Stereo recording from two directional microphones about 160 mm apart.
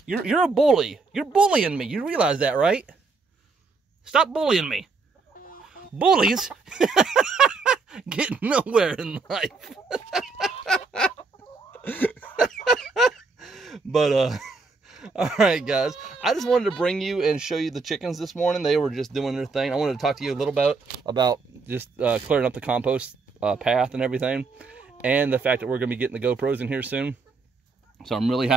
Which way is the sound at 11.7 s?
10° left (ahead or behind).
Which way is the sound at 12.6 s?
Centre (ahead or behind).